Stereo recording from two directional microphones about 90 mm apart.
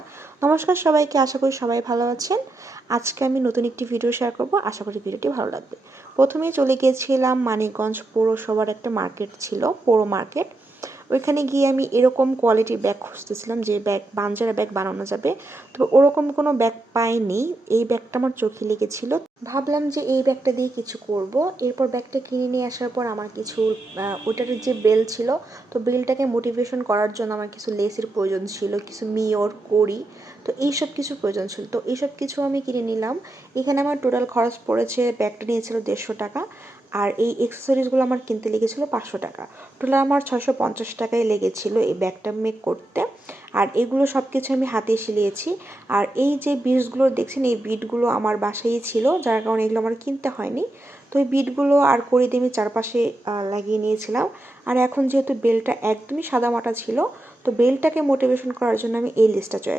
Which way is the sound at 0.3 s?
25° right (ahead or behind).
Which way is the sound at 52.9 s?
15° right (ahead or behind).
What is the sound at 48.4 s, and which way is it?
Speech, 30° right (ahead or behind).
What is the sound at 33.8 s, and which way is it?
Speech, 25° right (ahead or behind).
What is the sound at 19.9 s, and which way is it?
Speech, 40° right (ahead or behind).